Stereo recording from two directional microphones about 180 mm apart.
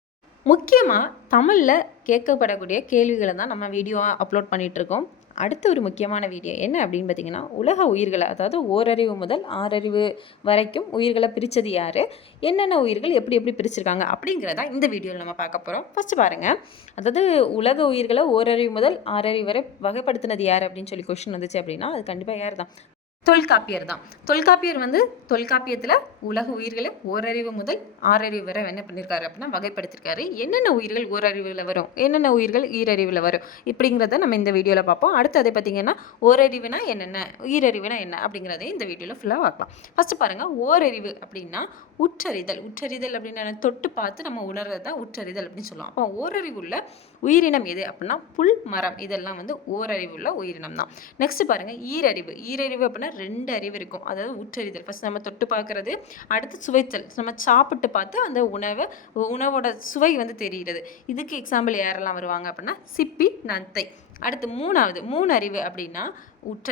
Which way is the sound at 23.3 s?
65° left (ahead or behind).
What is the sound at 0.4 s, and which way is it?
A woman's voice, 50° left (ahead or behind).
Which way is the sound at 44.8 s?
50° left (ahead or behind).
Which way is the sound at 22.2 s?
35° left (ahead or behind).